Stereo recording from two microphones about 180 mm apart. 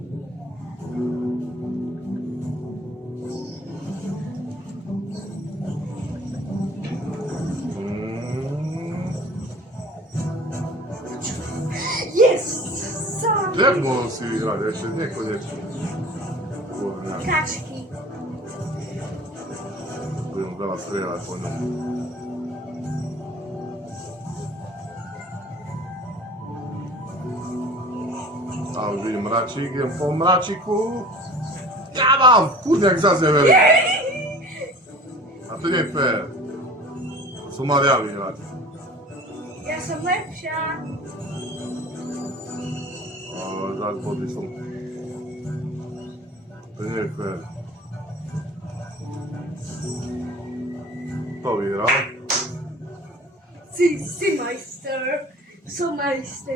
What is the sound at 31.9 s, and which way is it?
Speech, 25° right (ahead or behind).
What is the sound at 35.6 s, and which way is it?
Speech, 25° right (ahead or behind).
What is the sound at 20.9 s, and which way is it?
Speech, 25° right (ahead or behind).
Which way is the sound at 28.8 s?
25° right (ahead or behind).